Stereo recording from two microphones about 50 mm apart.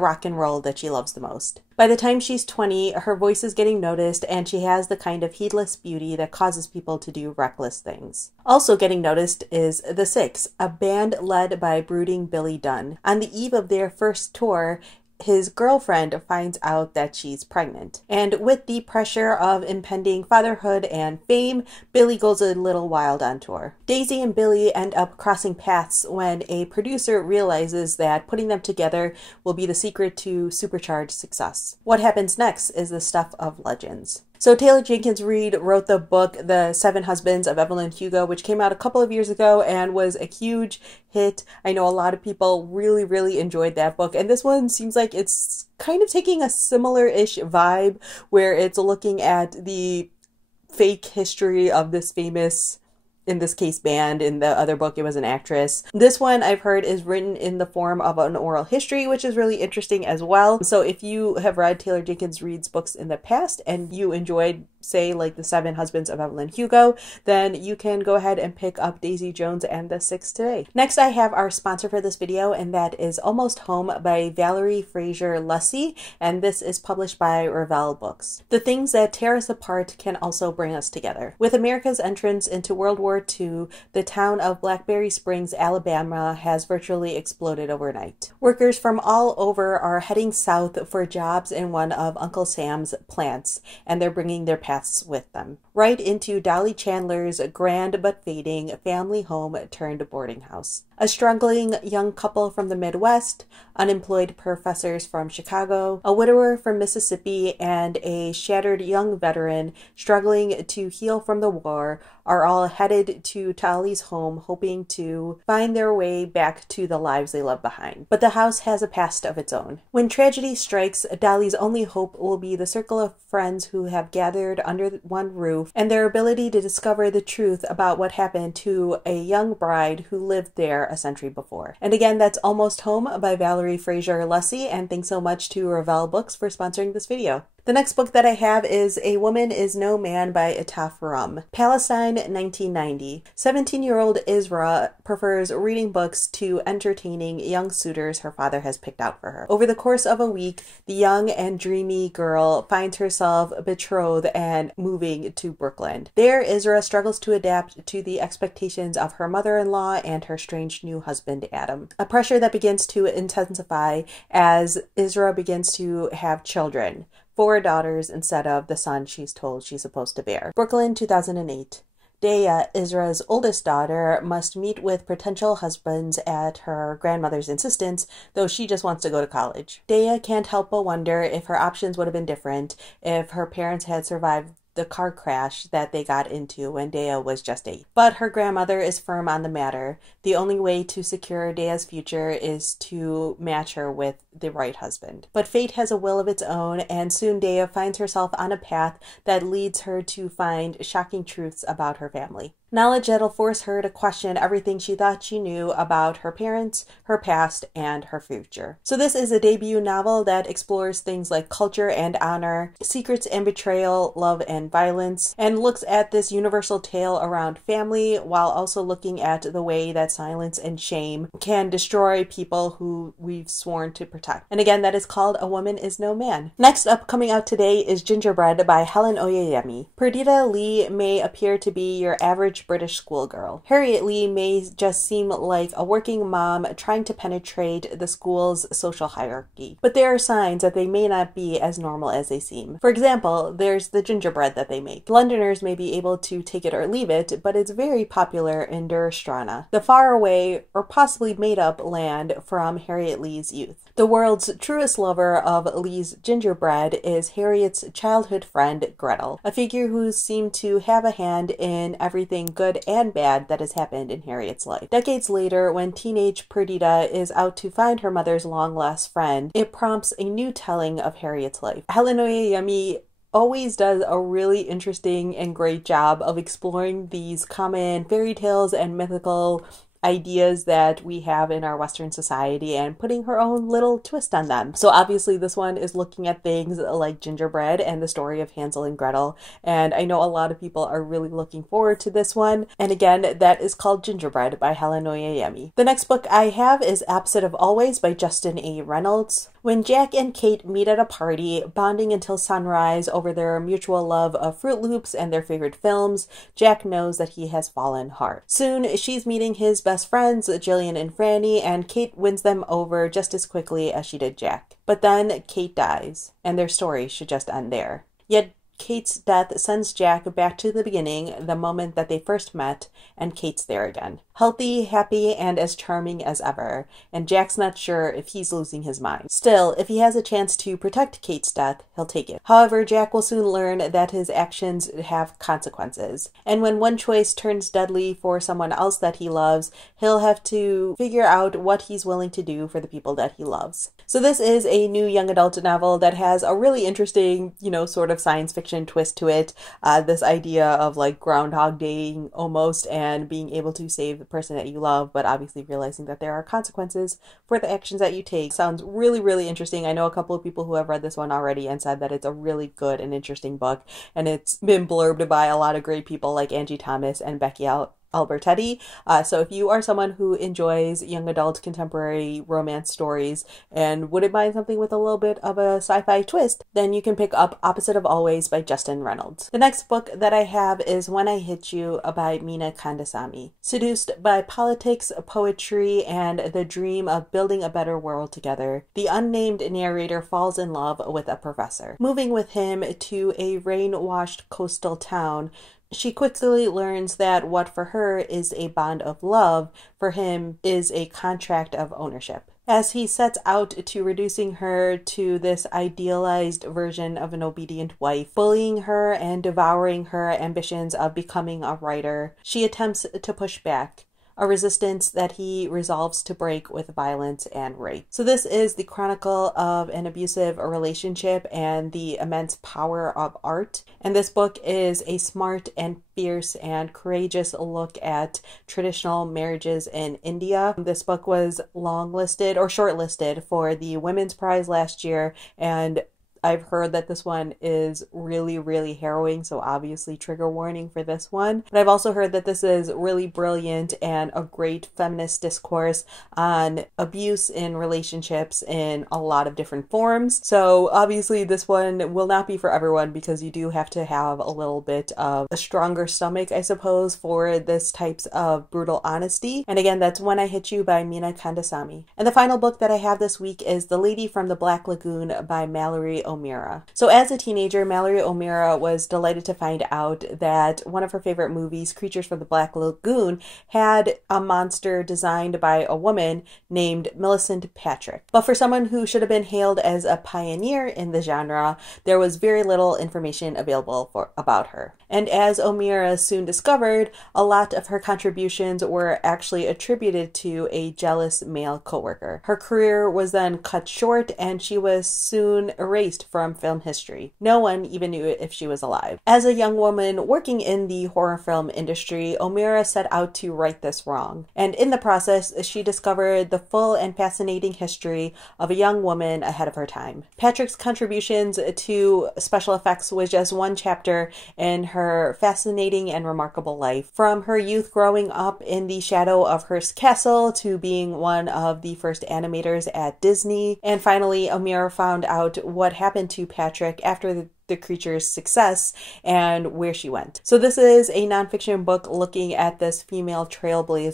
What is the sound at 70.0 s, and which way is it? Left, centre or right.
Speech, centre.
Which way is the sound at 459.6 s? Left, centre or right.
Centre.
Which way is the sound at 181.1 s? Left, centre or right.
Centre.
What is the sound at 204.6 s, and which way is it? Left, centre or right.
Speech, centre.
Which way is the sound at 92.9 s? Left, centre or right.
Centre.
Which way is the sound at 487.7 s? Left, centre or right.
Centre.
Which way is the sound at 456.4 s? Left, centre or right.
Centre.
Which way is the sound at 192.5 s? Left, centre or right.
Centre.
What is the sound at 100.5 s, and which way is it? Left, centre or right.
Speech, centre.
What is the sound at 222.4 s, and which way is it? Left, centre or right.
Speech, centre.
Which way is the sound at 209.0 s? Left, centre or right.
Centre.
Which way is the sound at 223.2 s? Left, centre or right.
Centre.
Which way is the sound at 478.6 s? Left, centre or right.
Centre.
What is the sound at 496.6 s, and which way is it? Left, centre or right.
Speech, centre.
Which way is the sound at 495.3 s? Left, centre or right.
Centre.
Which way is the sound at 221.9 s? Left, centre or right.
Centre.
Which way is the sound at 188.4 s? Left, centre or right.
Centre.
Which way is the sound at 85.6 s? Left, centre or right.
Centre.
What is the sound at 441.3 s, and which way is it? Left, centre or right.
Speech, centre.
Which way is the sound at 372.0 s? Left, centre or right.
Centre.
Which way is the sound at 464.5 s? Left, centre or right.
Centre.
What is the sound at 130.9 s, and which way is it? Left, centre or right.
Speech, centre.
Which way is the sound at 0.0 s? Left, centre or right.
Centre.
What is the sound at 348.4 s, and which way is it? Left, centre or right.
Speech, centre.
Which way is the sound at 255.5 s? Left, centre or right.
Centre.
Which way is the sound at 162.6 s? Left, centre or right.
Centre.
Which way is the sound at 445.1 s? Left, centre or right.
Centre.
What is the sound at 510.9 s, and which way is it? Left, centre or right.
Speech, centre.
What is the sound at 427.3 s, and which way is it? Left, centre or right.
Speech, centre.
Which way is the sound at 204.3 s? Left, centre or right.
Centre.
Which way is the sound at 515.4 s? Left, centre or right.
Centre.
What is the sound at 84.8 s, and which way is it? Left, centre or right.
Speech, centre.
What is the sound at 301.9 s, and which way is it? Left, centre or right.
Speech, centre.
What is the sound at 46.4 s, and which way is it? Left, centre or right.
Speech, centre.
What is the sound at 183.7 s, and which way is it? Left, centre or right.
A woman's voice, centre.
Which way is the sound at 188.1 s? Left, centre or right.
Centre.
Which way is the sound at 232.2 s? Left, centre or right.
Centre.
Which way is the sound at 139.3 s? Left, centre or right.
Centre.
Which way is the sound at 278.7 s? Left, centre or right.
Centre.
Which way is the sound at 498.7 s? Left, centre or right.
Centre.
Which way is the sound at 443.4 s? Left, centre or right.
Centre.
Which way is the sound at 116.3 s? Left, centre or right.
Centre.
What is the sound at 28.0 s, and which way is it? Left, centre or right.
A woman's voice, centre.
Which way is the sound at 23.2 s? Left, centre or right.
Centre.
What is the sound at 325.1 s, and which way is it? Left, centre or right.
Speech, centre.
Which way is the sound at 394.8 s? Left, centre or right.
Centre.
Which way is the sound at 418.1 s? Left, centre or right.
Centre.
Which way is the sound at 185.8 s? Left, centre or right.
Centre.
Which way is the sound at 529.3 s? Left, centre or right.
Centre.